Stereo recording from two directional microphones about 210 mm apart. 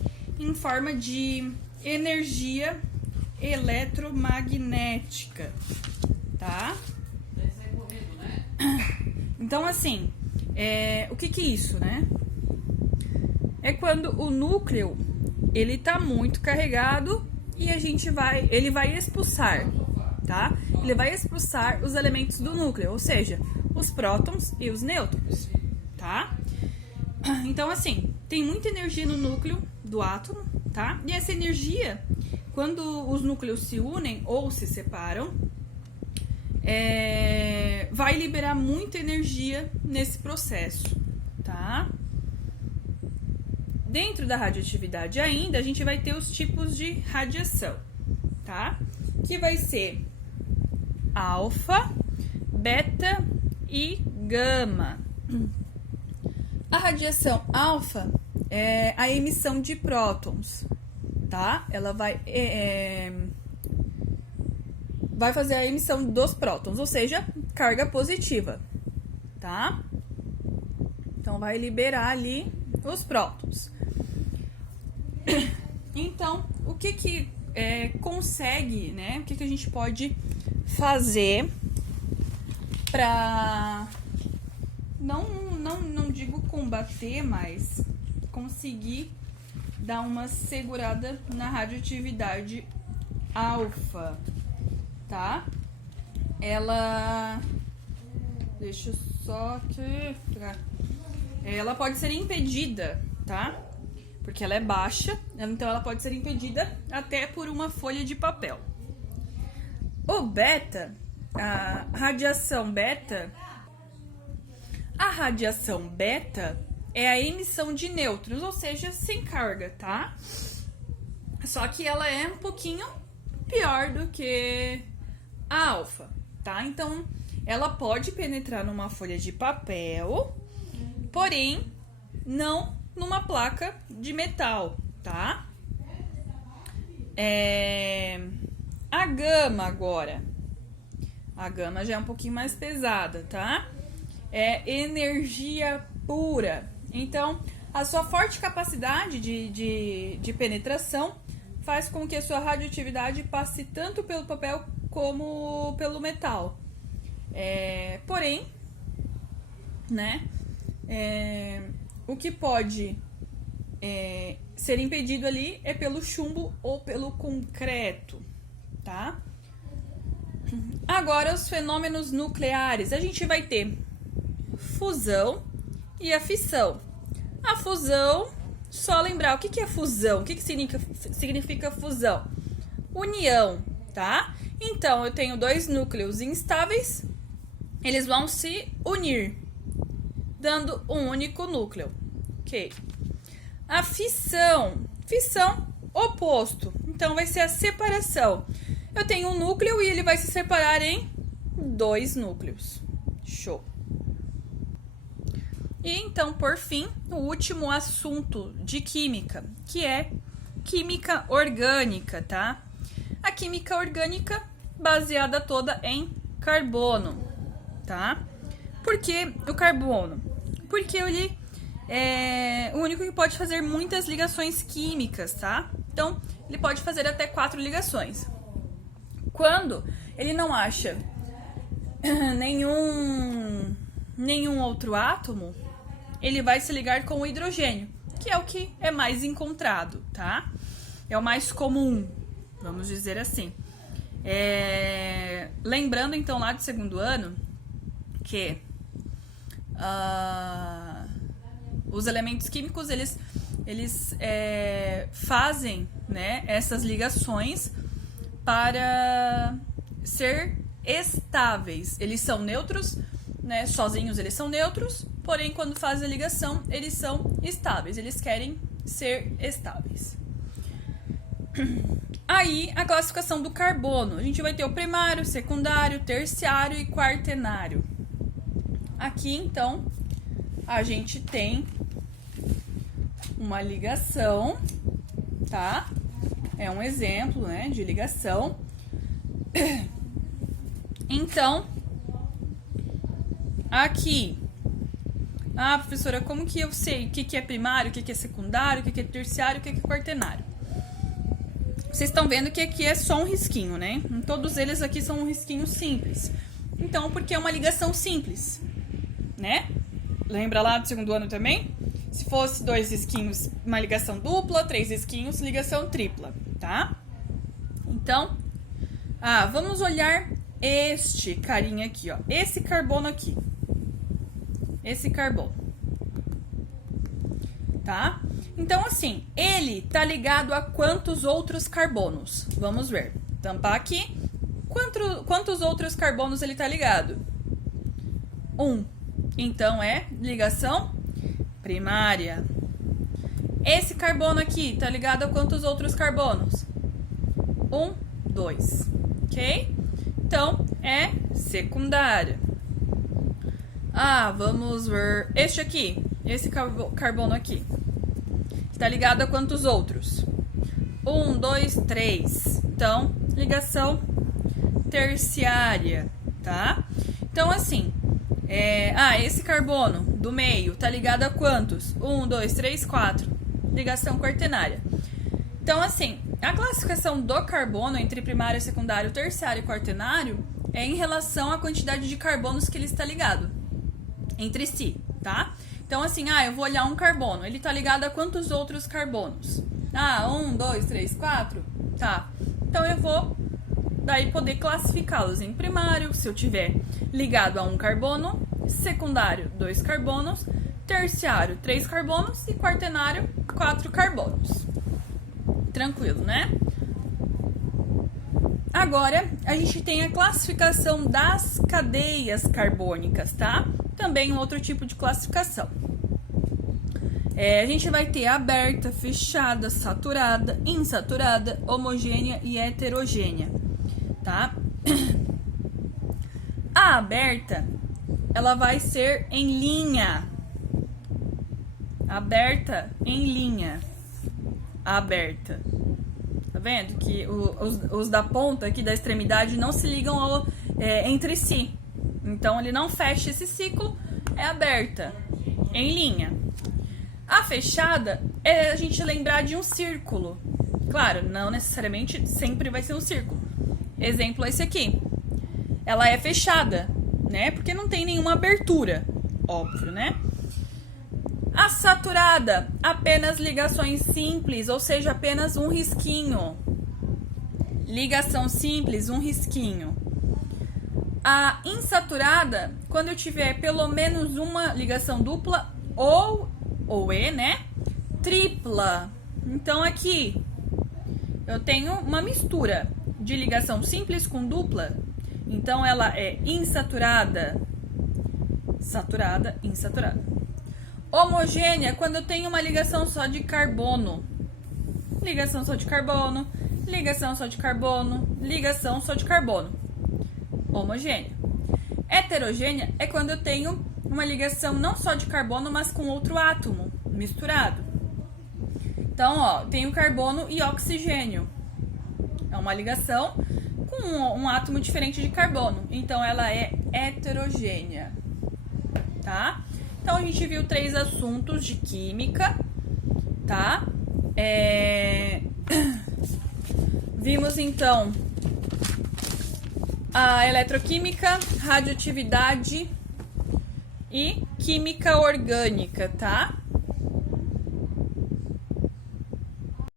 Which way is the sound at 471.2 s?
10° right (ahead or behind).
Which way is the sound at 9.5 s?
10° right (ahead or behind).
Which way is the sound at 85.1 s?
5° right (ahead or behind).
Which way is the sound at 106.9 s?
5° left (ahead or behind).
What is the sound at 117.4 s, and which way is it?
A woman's voice, 5° left (ahead or behind).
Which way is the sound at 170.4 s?
Centre (ahead or behind).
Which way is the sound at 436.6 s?
10° right (ahead or behind).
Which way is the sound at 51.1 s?
5° left (ahead or behind).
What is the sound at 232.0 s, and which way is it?
A woman's voice, 15° left (ahead or behind).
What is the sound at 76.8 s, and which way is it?
A woman's voice, 10° right (ahead or behind).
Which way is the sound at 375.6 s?
Centre (ahead or behind).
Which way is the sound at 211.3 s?
Centre (ahead or behind).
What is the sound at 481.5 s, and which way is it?
A woman's voice, 5° right (ahead or behind).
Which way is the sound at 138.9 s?
Centre (ahead or behind).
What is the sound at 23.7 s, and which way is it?
A woman's voice, 10° left (ahead or behind).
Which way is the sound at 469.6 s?
Centre (ahead or behind).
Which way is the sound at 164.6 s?
10° right (ahead or behind).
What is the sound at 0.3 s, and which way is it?
A woman's voice, centre (ahead or behind).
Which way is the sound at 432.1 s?
10° right (ahead or behind).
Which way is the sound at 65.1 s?
15° left (ahead or behind).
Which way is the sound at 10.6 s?
5° left (ahead or behind).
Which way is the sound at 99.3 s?
5° right (ahead or behind).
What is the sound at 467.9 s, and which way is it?
A woman's voice, centre (ahead or behind).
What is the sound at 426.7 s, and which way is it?
A man's voice, 10° right (ahead or behind).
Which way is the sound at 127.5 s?
Centre (ahead or behind).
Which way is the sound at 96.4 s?
5° right (ahead or behind).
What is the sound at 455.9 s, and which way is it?
A woman's voice, centre (ahead or behind).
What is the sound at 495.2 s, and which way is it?
A woman's voice, 10° right (ahead or behind).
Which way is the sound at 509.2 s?
10° right (ahead or behind).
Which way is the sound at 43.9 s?
5° left (ahead or behind).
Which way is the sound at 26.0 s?
Centre (ahead or behind).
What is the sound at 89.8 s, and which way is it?
A woman's voice, 5° right (ahead or behind).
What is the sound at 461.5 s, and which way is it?
Speech, 10° right (ahead or behind).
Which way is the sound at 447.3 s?
5° right (ahead or behind).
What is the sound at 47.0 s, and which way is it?
A woman's voice, 5° left (ahead or behind).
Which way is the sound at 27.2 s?
5° right (ahead or behind).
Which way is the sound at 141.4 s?
Centre (ahead or behind).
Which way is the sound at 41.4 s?
5° left (ahead or behind).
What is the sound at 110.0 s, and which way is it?
A woman's voice, 10° left (ahead or behind).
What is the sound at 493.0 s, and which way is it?
A woman's voice, 10° right (ahead or behind).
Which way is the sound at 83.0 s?
5° right (ahead or behind).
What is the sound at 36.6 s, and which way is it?
Speech, 5° right (ahead or behind).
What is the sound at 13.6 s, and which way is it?
A woman's voice, 10° left (ahead or behind).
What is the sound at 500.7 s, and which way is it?
A woman's voice, 5° right (ahead or behind).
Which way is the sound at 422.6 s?
15° right (ahead or behind).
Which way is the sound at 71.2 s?
10° left (ahead or behind).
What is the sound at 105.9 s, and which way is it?
A woman's voice, 15° left (ahead or behind).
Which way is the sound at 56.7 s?
20° left (ahead or behind).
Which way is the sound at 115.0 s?
5° left (ahead or behind).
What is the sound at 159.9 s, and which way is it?
A woman's voice, 10° right (ahead or behind).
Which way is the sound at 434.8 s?
10° right (ahead or behind).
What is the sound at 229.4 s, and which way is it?
A woman's voice, 10° left (ahead or behind).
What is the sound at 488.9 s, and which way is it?
A woman's voice, 10° right (ahead or behind).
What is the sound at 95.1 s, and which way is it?
Speech, 5° right (ahead or behind).